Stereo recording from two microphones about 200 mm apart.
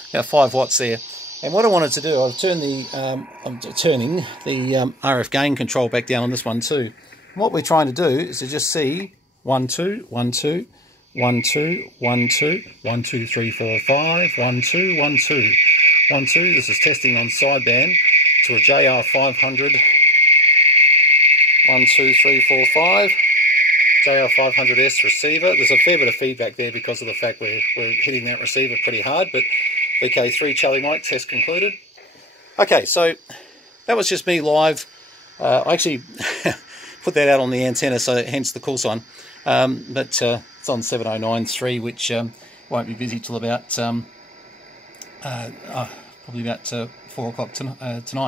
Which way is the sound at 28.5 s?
30° left (ahead or behind).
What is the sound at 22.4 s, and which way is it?
Speech, 15° left (ahead or behind).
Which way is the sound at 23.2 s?
40° right (ahead or behind).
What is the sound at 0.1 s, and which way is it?
Speech, 10° right (ahead or behind).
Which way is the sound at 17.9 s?
35° right (ahead or behind).